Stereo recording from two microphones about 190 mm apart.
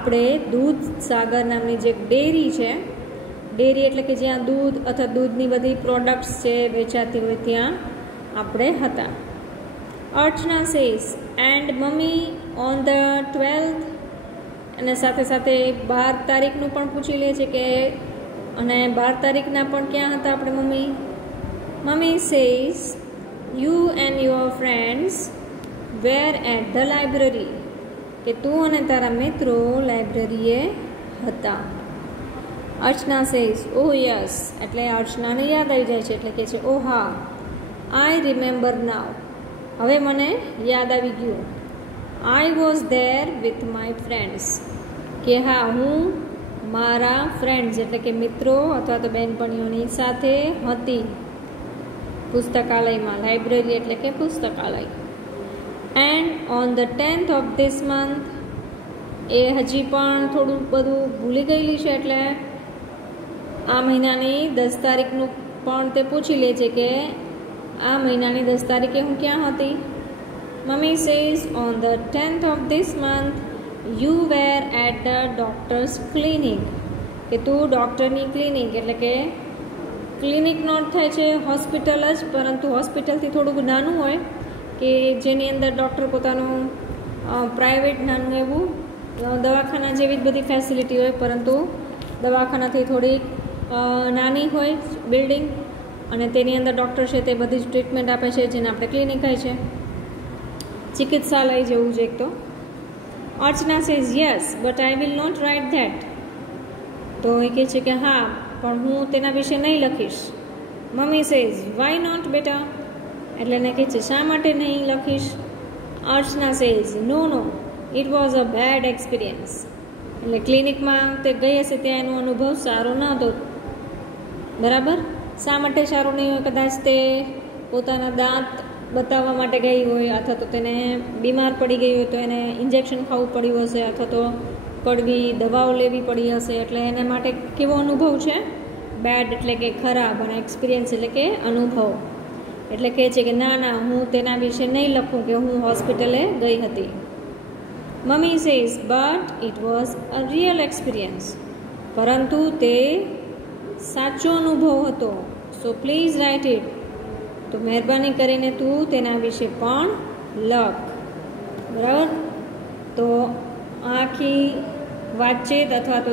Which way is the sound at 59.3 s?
30° right (ahead or behind).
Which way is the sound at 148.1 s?
35° right (ahead or behind).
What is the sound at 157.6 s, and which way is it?
A woman's voice, 35° right (ahead or behind).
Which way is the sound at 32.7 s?
20° right (ahead or behind).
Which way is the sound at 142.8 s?
35° right (ahead or behind).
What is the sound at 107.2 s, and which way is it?
A woman's voice, 35° right (ahead or behind).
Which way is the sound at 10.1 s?
25° right (ahead or behind).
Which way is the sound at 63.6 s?
30° right (ahead or behind).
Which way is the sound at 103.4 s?
35° right (ahead or behind).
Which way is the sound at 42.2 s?
30° right (ahead or behind).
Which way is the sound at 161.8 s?
35° right (ahead or behind).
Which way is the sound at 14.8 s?
30° right (ahead or behind).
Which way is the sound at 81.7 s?
30° right (ahead or behind).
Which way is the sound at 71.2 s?
30° right (ahead or behind).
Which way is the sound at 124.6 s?
30° right (ahead or behind).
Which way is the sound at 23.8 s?
30° right (ahead or behind).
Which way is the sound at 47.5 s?
30° right (ahead or behind).